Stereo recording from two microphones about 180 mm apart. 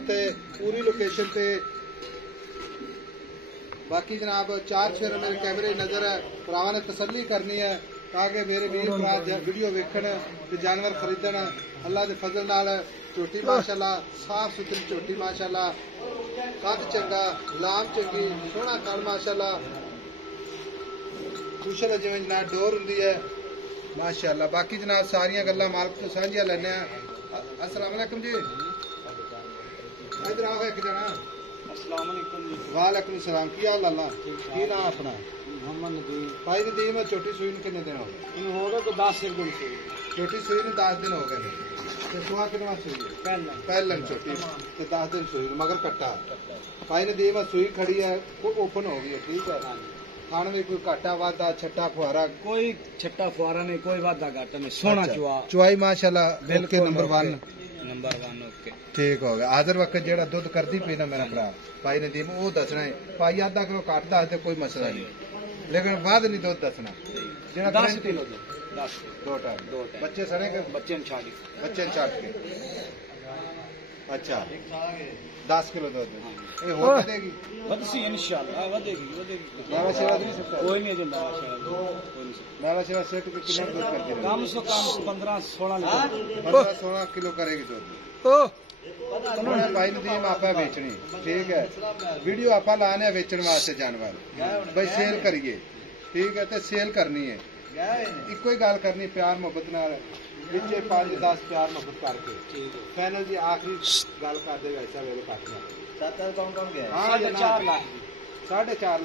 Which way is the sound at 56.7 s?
40° right (ahead or behind).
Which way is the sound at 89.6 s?
50° right (ahead or behind).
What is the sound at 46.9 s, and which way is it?
A man's voice, 35° right (ahead or behind).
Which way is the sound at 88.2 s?
Centre (ahead or behind).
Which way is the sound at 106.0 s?
45° left (ahead or behind).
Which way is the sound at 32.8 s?
50° right (ahead or behind).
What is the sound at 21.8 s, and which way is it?
Speech, 45° right (ahead or behind).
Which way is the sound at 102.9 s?
40° right (ahead or behind).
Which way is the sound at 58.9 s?
50° right (ahead or behind).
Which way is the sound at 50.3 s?
30° right (ahead or behind).